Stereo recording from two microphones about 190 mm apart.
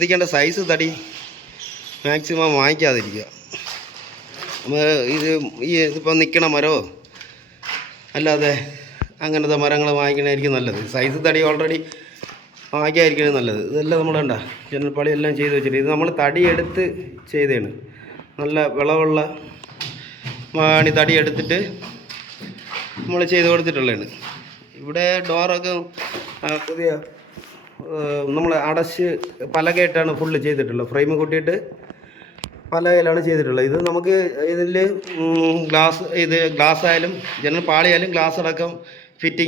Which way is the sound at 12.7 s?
35° right (ahead or behind).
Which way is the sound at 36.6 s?
10° left (ahead or behind).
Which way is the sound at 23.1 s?
10° left (ahead or behind).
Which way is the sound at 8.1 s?
5° left (ahead or behind).